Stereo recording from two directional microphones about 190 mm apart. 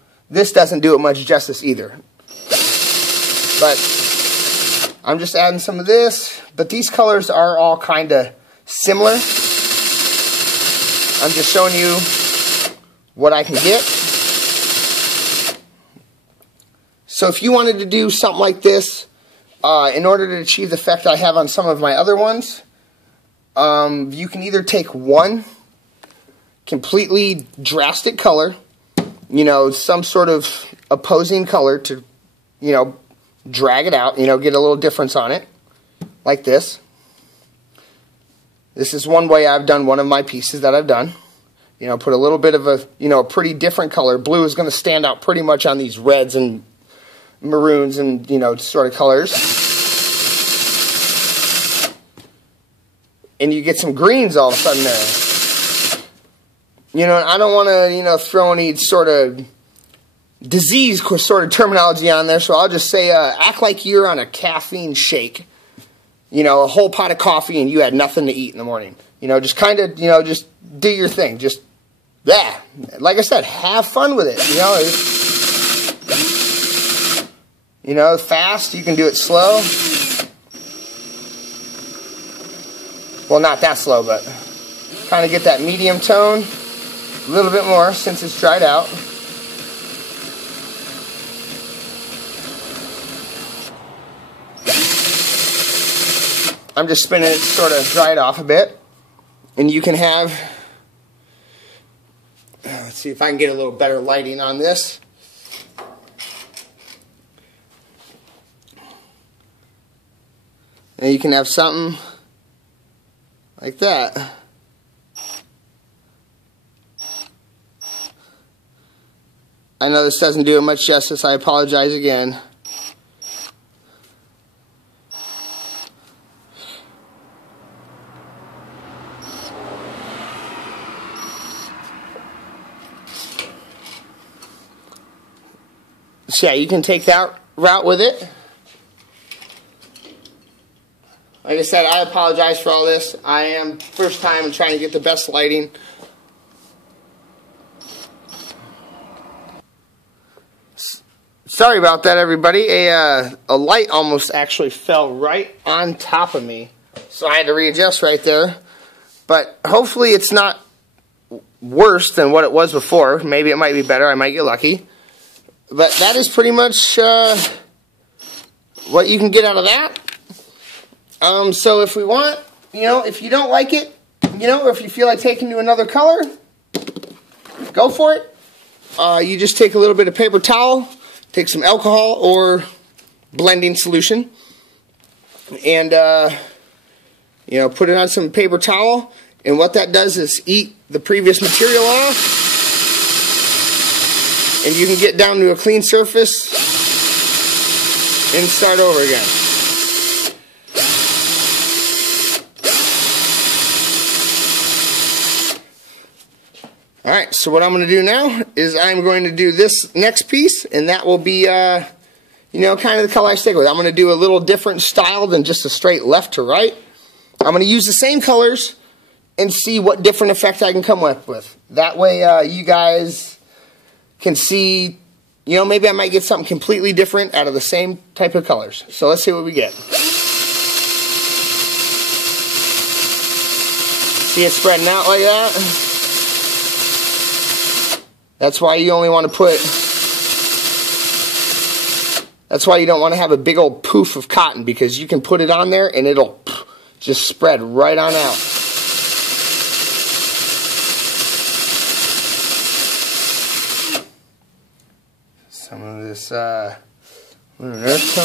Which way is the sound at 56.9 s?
25° right (ahead or behind).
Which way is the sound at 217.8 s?
45° right (ahead or behind).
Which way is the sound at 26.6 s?
25° right (ahead or behind).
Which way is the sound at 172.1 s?
20° right (ahead or behind).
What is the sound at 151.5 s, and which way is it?
Speech, 10° right (ahead or behind).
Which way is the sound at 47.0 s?
20° right (ahead or behind).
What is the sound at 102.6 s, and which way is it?
Speech, 35° right (ahead or behind).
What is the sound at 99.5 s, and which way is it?
Speech, 30° right (ahead or behind).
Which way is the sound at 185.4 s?
35° right (ahead or behind).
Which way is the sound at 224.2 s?
25° right (ahead or behind).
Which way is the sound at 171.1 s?
40° right (ahead or behind).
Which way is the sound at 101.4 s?
35° right (ahead or behind).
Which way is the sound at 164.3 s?
15° right (ahead or behind).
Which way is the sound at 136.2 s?
25° right (ahead or behind).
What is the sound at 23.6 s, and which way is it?
Speech, 15° right (ahead or behind).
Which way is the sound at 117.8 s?
35° right (ahead or behind).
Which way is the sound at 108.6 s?
35° right (ahead or behind).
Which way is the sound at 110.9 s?
30° right (ahead or behind).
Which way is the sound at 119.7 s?
30° right (ahead or behind).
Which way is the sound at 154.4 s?
35° right (ahead or behind).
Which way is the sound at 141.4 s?
40° right (ahead or behind).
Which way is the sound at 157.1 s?
5° right (ahead or behind).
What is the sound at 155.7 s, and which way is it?
Speech, 15° right (ahead or behind).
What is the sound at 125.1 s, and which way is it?
Drill, 30° right (ahead or behind).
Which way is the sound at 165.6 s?
30° right (ahead or behind).